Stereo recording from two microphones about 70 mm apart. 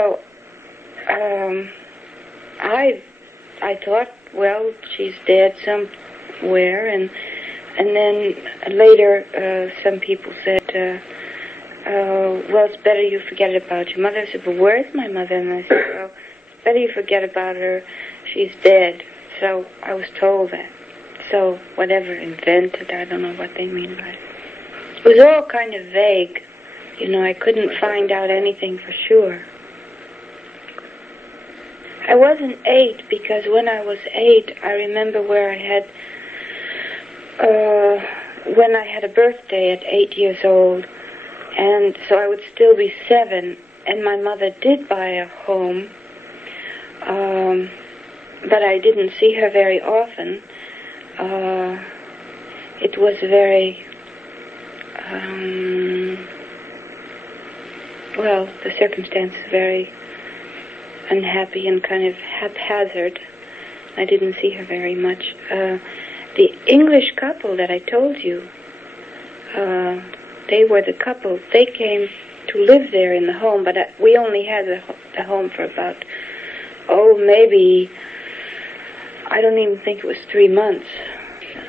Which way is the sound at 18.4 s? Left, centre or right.
Centre.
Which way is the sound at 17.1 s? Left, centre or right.
Centre.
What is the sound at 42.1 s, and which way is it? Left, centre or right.
Speech, right.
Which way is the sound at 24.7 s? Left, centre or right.
Centre.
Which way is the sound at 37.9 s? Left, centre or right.
Centre.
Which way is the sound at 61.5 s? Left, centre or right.
Right.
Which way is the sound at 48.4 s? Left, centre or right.
Right.